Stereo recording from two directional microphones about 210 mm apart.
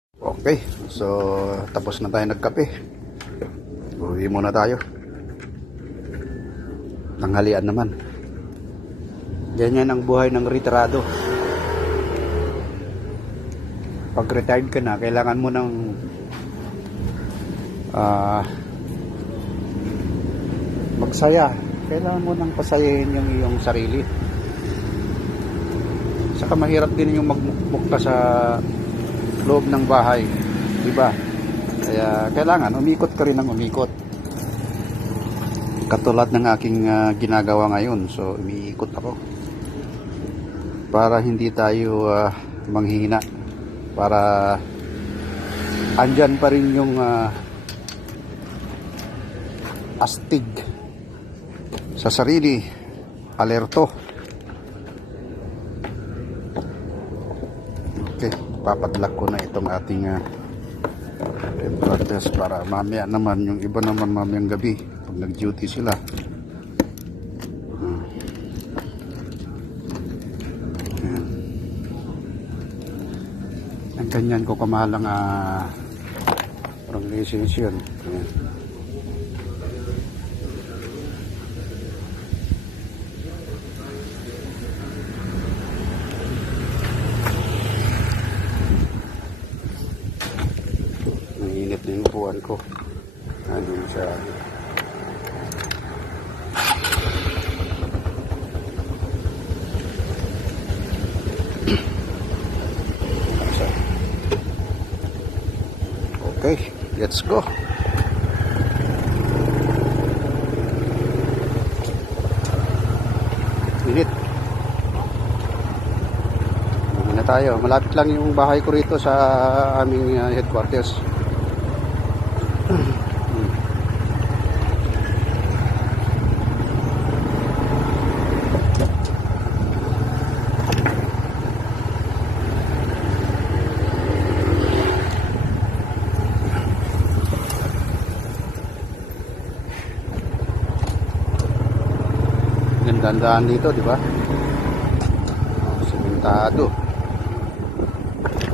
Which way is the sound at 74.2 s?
5° right (ahead or behind).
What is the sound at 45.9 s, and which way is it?
A man's voice, 10° left (ahead or behind).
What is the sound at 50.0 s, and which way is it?
Speech, 15° left (ahead or behind).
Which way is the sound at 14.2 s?
10° left (ahead or behind).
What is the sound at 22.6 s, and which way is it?
Speech, 15° right (ahead or behind).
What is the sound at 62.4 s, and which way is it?
Speech, 10° left (ahead or behind).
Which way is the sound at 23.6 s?
Centre (ahead or behind).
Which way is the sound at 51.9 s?
5° left (ahead or behind).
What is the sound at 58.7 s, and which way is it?
Speech, centre (ahead or behind).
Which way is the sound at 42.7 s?
5° right (ahead or behind).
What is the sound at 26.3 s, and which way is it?
Speech, centre (ahead or behind).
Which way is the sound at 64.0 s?
Centre (ahead or behind).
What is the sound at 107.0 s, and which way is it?
Speech, centre (ahead or behind).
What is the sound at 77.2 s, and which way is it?
Speech, 10° left (ahead or behind).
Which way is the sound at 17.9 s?
5° right (ahead or behind).